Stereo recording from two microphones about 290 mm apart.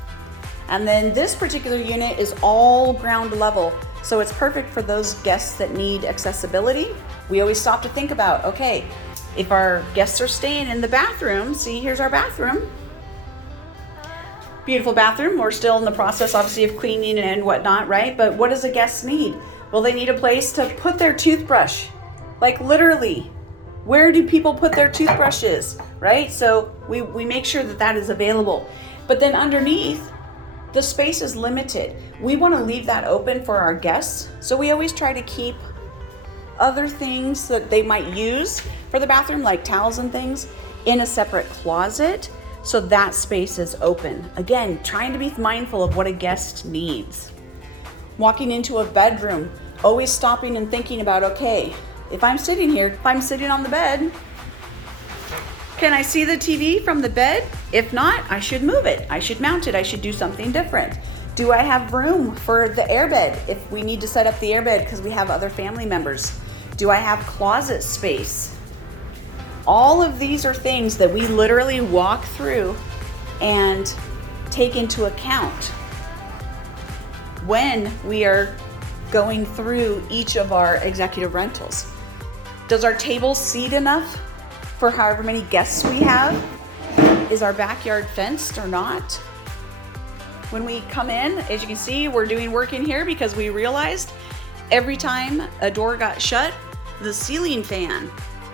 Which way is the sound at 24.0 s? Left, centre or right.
Centre.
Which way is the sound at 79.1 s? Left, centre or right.
Centre.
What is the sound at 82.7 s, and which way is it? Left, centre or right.
Speech, centre.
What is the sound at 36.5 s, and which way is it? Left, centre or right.
A woman's voice, centre.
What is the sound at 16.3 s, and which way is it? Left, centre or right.
A woman's voice, centre.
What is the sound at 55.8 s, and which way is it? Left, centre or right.
A woman's voice, centre.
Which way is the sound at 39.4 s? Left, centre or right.
Centre.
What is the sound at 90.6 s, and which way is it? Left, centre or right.
A woman's voice, centre.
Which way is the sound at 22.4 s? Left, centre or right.
Centre.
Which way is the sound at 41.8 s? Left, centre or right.
Centre.